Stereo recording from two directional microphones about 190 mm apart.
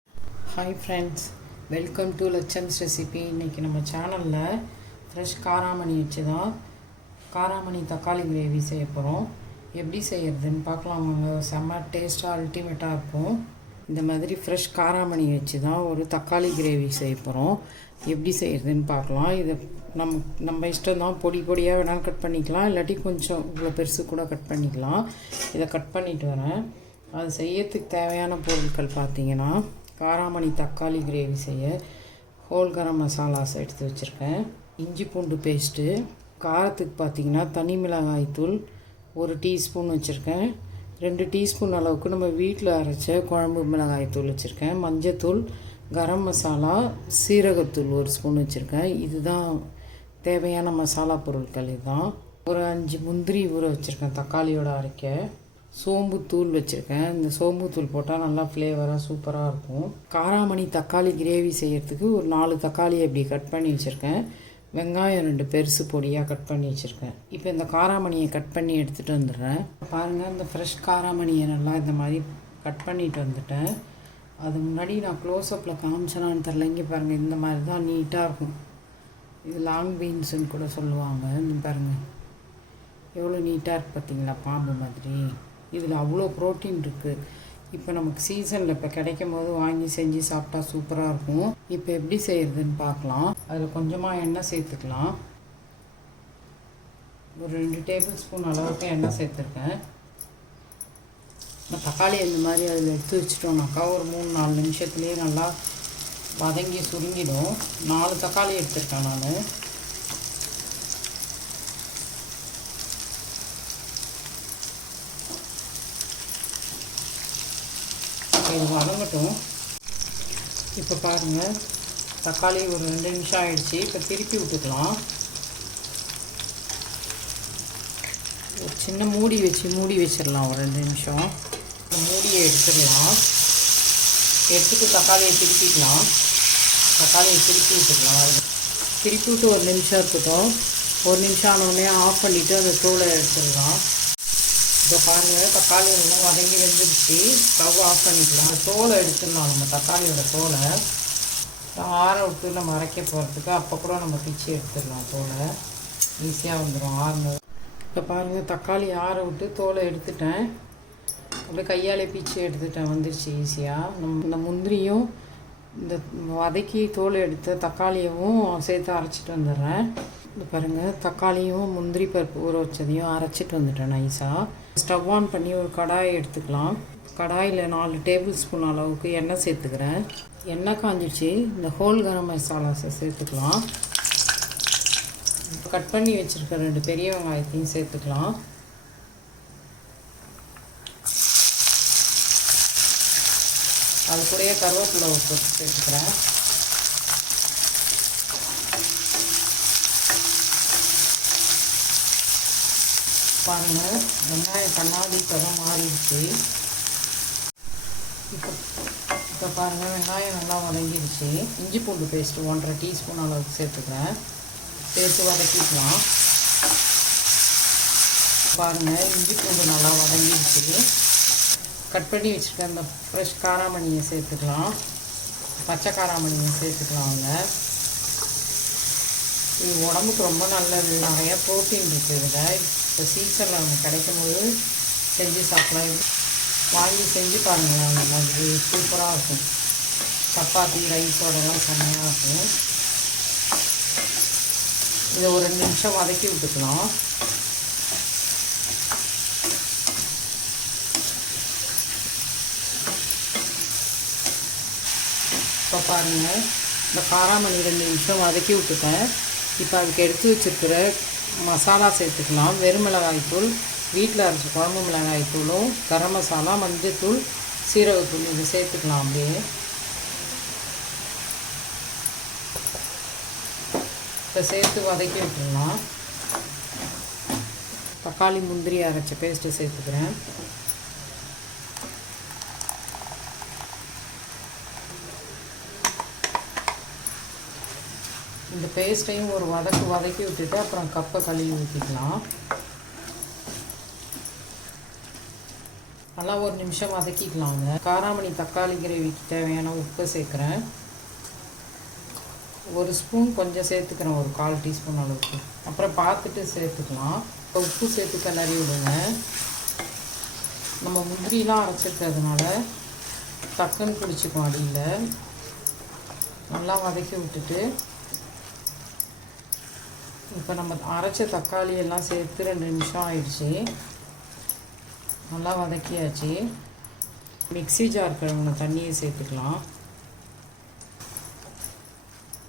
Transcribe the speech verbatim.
Hi friends, welcome to லட்சம்ஸ் recipe. இன்றைக்கி நம்ம சேனலில் ஃப்ரெஷ் காராமணி வச்சு தான் காராமணி தக்காளி கிரேவி செய்ய போகிறோம். எப்படி செய்யறதுன்னு பார்க்கலாம் வாங்க. செம்ம டேஸ்ட்டாக அல்டிமேட்டாக இருக்கும். இந்த மாதிரி ஃப்ரெஷ் காராமணி வச்சு தான் ஒரு தக்காளி கிரேவி செய்ய போகிறோம். எப்படி செய்கிறதுன்னு பார்க்கலாம். இது நம் நம்ம இஷ்டம் தான். பொடி பொடியாக வேணாலும் கட் பண்ணிக்கலாம், இல்லாட்டி கொஞ்சம் இவ்வளோ பெருசு கூட கட் பண்ணிக்கலாம். இதை கட் பண்ணிட்டு வரேன். அது செய்யறதுக்கு தேவையான பொருட்கள் பார்த்திங்கன்னா, காராமணி தக்காளி கிரேவி செய்ய ஹோல் கரம் மசாலாஸ் எடுத்து வச்சுருக்கேன், இஞ்சி பூண்டு பேஸ்ட்டு, காரத்துக்கு பார்த்திங்கன்னா தனி மிளகாய் தூள் ஒரு டீஸ்பூன் வச்சுருக்கேன், ரெண்டு டீஸ்பூன் அளவுக்கு நம்ம வீட்டில் அரைச்ச குழம்பு மிளகாய் தூள் வச்சுருக்கேன், மஞ்சத்தூள், கரம் மசாலா, சீரகத்தூள் ஒரு ஸ்பூன் வச்சுருக்கேன். இதுதான் தேவையான மசாலா பொருட்கள். இதுதான். ஒரு அஞ்சு முந்திரி ஊற வச்சுருக்கேன் தக்காளியோட அரைக்க. சோம்பு தூள் வச்சுருக்கேன். இந்த சோம்பு தூள் போட்டால் நல்லா ஃப்ளேவராக சூப்பராக இருக்கும். காராமணி தக்காளி கிரேவி செய்கிறதுக்கு ஒரு நாலு தக்காளியை இப்படி கட் பண்ணி வச்சுருக்கேன். வெங்காயம் ரெண்டு பெருசு பொடியாக கட் பண்ணி வச்சுருக்கேன். இப்போ இந்த காராமணியை கட் பண்ணி எடுத்துகிட்டு வந்துடுறேன். பாருங்கள், இந்த ஃப்ரெஷ் காராமணியை நல்லா இந்த மாதிரி கட் பண்ணிட்டு வந்துட்டேன். அது முன்னாடி நான் க்ளோஸ்அப்பில் காமிச்சனான்னு தெரில. இங்கே பாருங்கள், இந்த மாதிரி தான் நீட்டாக இருக்கும். இது லாங் பீன்ஸுன்னு கூட சொல்லுவாங்க. இந்த பாருங்கள் எவ்வளோ நீட்டாக இருக்குது பார்த்தீங்களா, பாம்பு மாதிரி. இதில் அவ்வளோ ப்ரோட்டீன் இருக்குது. இப்போ நமக்கு சீசனில் இப்போ கிடைக்கும் போது வாங்கி செஞ்சு சாப்பிட்டா சூப்பராக இருக்கும். இப்போ எப்படி செய்கிறதுன்னு பார்க்கலாம். அதில் கொஞ்சமாக எண்ணெய் சேர்த்துக்கலாம். ஒரு ரெண்டு டேபிள் ஸ்பூன் அளவுக்கு எண்ணெய் சேர்த்துருக்கேன். தக்காளி இந்த மாதிரி அதில் எடுத்து வச்சிட்டோம்னாக்கா ஒரு மூணு நாலு நிமிஷத்துலேயே நல்லா வதங்கி சுருங்கிடும். நாலு தக்காளி எடுத்துருக்கேன் நான். இது வதங்கட்டும். இப்போ பாருங்கள், தக்காளி ஒரு ரெண்டு நிமிஷம் ஆகிடுச்சி. இப்போ திருப்பி விட்டுக்கலாம். ஒரு சின்ன மூடி வச்சு மூடி வச்சிடலாம் ஒரு ரெண்டு நிமிஷம். மூடியை எடுத்துடலாம். எடுத்துட்டு தக்காளியை திருப்பிக்கலாம். தக்காளியை திருப்பி விட்டுக்கலாம். திருப்பி விட்டு ஒரு நிமிஷம் இருக்கட்டும். ஒரு நிமிஷம் ஆனோடனே ஆஃப் பண்ணிவிட்டு அந்த தோலை எடுத்துடலாம். இப்போ பாருங்கள், தக்காளி எல்லாம் வதங்கி வெந்துருச்சு. ஸ்டவ் ஆஃப் பண்ணிக்கலாம். அந்த தோலை எடுத்துடலாம். நம்ம தக்காளியோட தோலை ஆற விட்டு நம்ம அரைக்க போகிறதுக்கு அப்போ கூட நம்ம பிச்சு எடுத்துடலாம். தோலை ஈஸியாக வந்துடும் ஆறுனது. இப்போ பாருங்கள், தக்காளி ஆற விட்டு தோலை எடுத்துட்டேன். அப்படியே கையாலே பிச்சு எடுத்துட்டேன். வந்துருச்சு ஈஸியாக. நம்ம இந்த முந்திரியும் இந்த வதக்கி தோலை எடுத்த தக்காளியவும் சேர்த்து அரைச்சிட்டு வந்துடுறேன். இது பாருங்கள், தக்காளியும் முந்திரி பருப்பு ஊற வச்சதையும் அரைச்சிட்டு வந்துட்டேன் நைஸாக. ஸ்டவ் ஆன் பண்ணி ஒரு கடாயை எடுத்துக்கலாம். கடாயில் நாலு டேபிள் ஸ்பூன் அளவுக்கு எண்ணெய் சேர்த்துக்கிறேன். எண்ணெய் காஞ்சிடுச்சு. இந்த ஹோல் கரம் மசாலாஸை சேர்த்துக்கலாம். கட் பண்ணி வச்சுருக்க ரெண்டு பெரிய வெங்காயத்தையும் சேர்த்துக்கலாம். அது கூடயே கருவேப்பிலை போட்டு சேர்த்துக்கிறேன். பாருங்கள், வெங்காயம் கண்ணாடி பதம் மாறிடுச்சு. இப்போ இப்போ பாருங்கள், வெங்காயம் நல்லா வதங்கிடுச்சு. இஞ்சி பூண்டு பேஸ்ட்டு ஒன்றரை டீஸ்பூன் அளவுக்கு சேர்த்துக்கிறேன். சேர்த்து வதக்கிக்கலாம். பாருங்கள், இஞ்சி பூண்டு நல்லா வதங்கிடுச்சு. கட் பண்ணி வச்சுருக்க அந்த ஃப்ரெஷ் காராமணியை சேர்த்துக்கலாம். பச்சை காராமணியை சேர்த்துக்கலாங்க. இது உடம்புக்கு ரொம்ப நல்லது. நிறையா ப்ரோட்டீன் இருக்குது இதில். இப்போ சீசனில் அவங்க கிடைக்கும்போது செஞ்சு சாப்பிடலாம். வாங்கி செஞ்சு பாருங்கள். அந்த மாதிரி சூப்பராக இருக்கும். சப்பாத்தி ரைஸோடலாம் செம்மையாக இருக்கும். இதை ஒரு ரெண்டு நிமிஷம் வதக்கி விட்டுக்கலாம். இப்போ பாருங்கள், இந்த காராமணி ரெண்டு நிமிஷம் வதக்கி விட்டுட்டேன். இப்போ அதுக்கு எடுத்து வச்சுருக்கிற மசாலா சேர்த்துக்கலாம். வெறும் மிளகாய்த்தூள், வீட்டில் அரைச்ச குழம்பு மிளகாய்த்தூளும், கரம் மசாலா, மஞ்சத்தூள், சீரகத்தூள் இது சேர்த்துக்கலாம். அப்படியே இப்போ சேர்த்து வதக்கி விட்டுடலாம். தக்காளி முந்திரி அரைச்ச பேஸ்ட்டு சேர்த்துக்கிறேன். இந்த பேஸ்ட்டையும் ஒரு வதக்கு வதக்கி விட்டுட்டு அப்புறம் கப்பை கழுவி ஊற்றிக்கலாம். நல்லா ஒரு நிமிஷம் வதக்கிக்கலாங்க. காராமணி தக்காளி கிரேவிக்கு தேவையான உப்பு சேர்க்குறேன். ஒரு ஸ்பூன் கொஞ்சம் சேர்த்துக்கிறேன், ஒரு கால் டீஸ்பூன் அளவுக்கு. அப்புறம் பார்த்துட்டு சேர்த்துக்கலாம். இப்போ உப்பு சேர்த்து கிளறி விடுங்க. நம்ம முந்திரிலாம் அரைச்சிருக்கிறதுனால டக்குன்னு பிடிச்சிக்கும் அடியில். நல்லா வதக்கி விட்டுட்டு இப்போ நம்ம அரைச்ச தக்காளி எல்லாம் சேர்த்து ரெண்டு நிமிஷம் ஆயிடுச்சு. நல்லா வதக்கியாச்சு. மிக்ஸி ஜார் கழுவின தண்ணியை சேர்த்துக்கலாம்.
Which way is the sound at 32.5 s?
35° left (ahead or behind).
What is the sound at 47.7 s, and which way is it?
Speech, 45° left (ahead or behind).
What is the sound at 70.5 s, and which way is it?
Speech, 35° left (ahead or behind).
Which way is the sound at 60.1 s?
40° left (ahead or behind).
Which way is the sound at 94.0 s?
35° left (ahead or behind).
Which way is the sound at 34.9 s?
45° left (ahead or behind).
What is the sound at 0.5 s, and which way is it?
Speech, 45° left (ahead or behind).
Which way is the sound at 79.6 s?
45° left (ahead or behind).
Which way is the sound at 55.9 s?
40° left (ahead or behind).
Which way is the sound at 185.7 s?
30° left (ahead or behind).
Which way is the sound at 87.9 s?
45° left (ahead or behind).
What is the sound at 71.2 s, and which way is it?
A woman's voice, 40° left (ahead or behind).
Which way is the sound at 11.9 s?
40° left (ahead or behind).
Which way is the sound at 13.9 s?
45° left (ahead or behind).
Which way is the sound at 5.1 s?
35° left (ahead or behind).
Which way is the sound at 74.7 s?
40° left (ahead or behind).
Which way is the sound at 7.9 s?
35° left (ahead or behind).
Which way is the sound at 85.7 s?
40° left (ahead or behind).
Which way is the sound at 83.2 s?
45° left (ahead or behind).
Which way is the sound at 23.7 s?
50° left (ahead or behind).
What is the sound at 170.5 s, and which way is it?
Speech, 40° left (ahead or behind).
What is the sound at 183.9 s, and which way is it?
Frying, 5° right (ahead or behind).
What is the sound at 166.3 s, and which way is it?
Speech, 40° left (ahead or behind).